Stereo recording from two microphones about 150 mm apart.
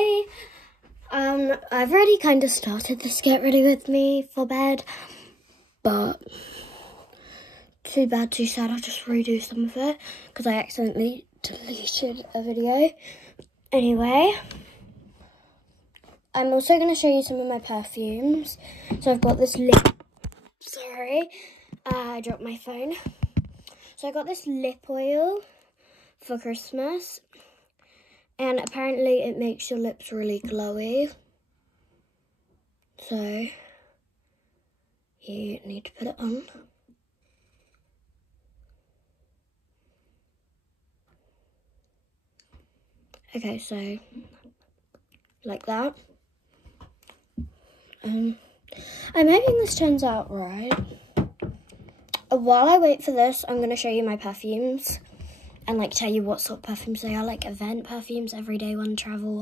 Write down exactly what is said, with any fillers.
Hey, um, I've already kind of started this get ready with me for bed, but too bad, too sad. I'll just redo some of it because I accidentally deleted a video. Anyway, I'm also going to show you some of my perfumes. So I've got this lip, sorry, uh, I dropped my phone. So I got this lip oil for Christmas, and apparently it makes your lips really glowy. So you need to put it on. Okay, so like that. Um, I'm hoping this turns out right. While I wait for this, I'm going to show you my perfumes and like tell you what sort of perfumes they are, like event perfumes, everyday one, travel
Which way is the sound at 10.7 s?
25° right (ahead or behind).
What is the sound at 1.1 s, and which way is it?
A woman's voice, 20° right (ahead or behind).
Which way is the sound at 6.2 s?
40° right (ahead or behind).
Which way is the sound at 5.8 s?
25° right (ahead or behind).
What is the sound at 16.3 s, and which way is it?
A woman's voice, 25° right (ahead or behind).